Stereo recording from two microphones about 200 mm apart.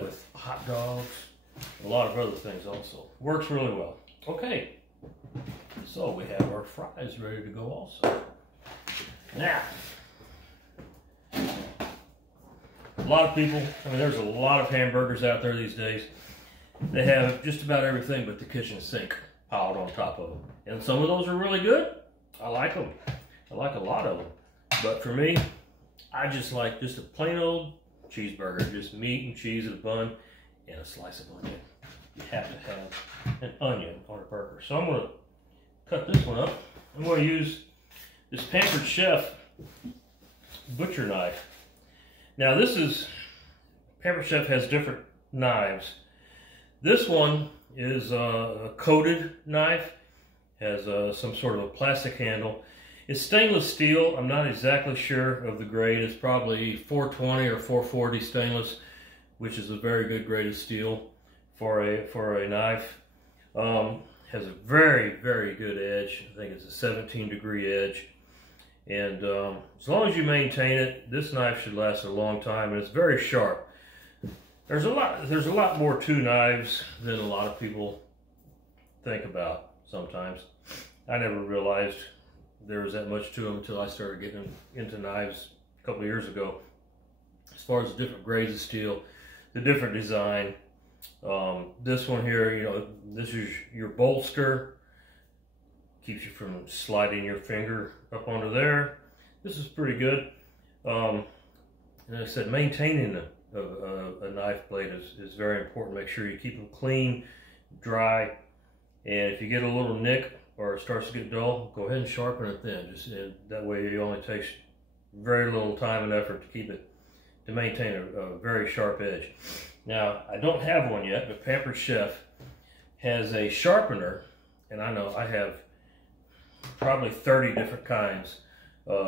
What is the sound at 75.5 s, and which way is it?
Speech, 15° left (ahead or behind).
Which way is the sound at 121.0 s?
10° left (ahead or behind).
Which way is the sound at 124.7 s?
15° left (ahead or behind).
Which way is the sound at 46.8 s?
15° left (ahead or behind).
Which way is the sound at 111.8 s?
15° left (ahead or behind).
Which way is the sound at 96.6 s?
10° left (ahead or behind).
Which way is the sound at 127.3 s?
15° left (ahead or behind).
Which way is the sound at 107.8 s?
10° left (ahead or behind).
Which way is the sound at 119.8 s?
10° left (ahead or behind).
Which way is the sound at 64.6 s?
10° left (ahead or behind).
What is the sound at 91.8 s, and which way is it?
Speech, 10° left (ahead or behind).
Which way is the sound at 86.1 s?
10° left (ahead or behind).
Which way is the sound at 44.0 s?
10° left (ahead or behind).